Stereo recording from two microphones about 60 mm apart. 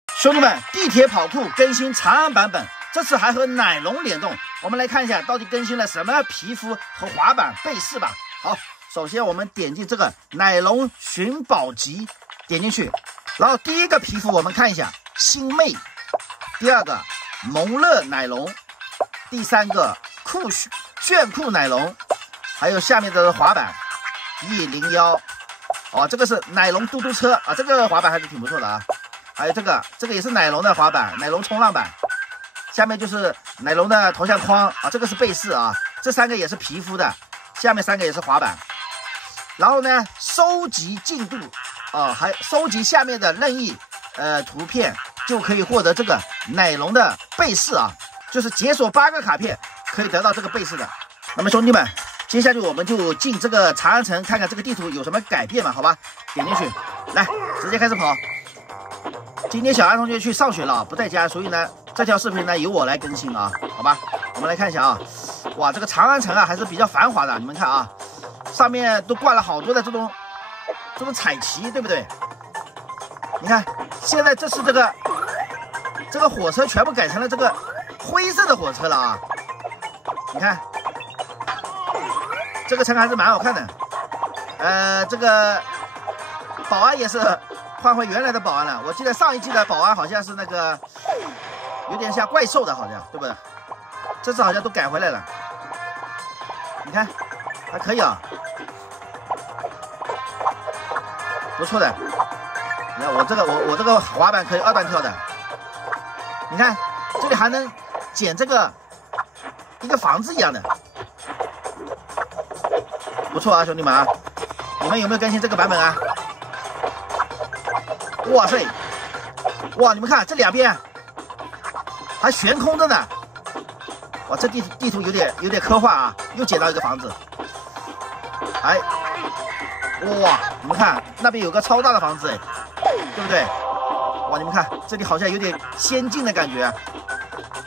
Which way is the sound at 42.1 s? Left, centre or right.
Right.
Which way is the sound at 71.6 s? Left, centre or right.
Right.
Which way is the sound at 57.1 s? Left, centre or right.
Right.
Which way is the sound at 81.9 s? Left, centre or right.
Centre.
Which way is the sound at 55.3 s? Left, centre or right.
Right.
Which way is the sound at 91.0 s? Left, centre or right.
Right.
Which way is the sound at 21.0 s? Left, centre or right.
Right.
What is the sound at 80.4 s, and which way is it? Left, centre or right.
Speech, right.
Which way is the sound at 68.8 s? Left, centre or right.
Right.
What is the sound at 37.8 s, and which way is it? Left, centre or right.
Speech, right.